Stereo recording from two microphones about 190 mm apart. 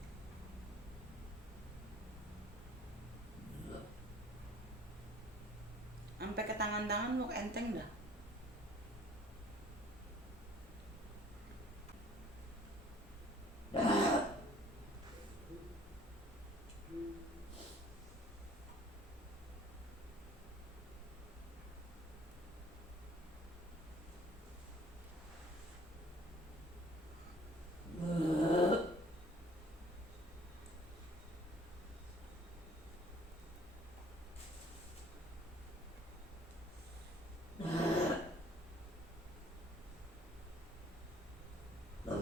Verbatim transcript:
Sampai ke tangan-tangan mau enteng dah.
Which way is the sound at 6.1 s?
55° right (ahead or behind).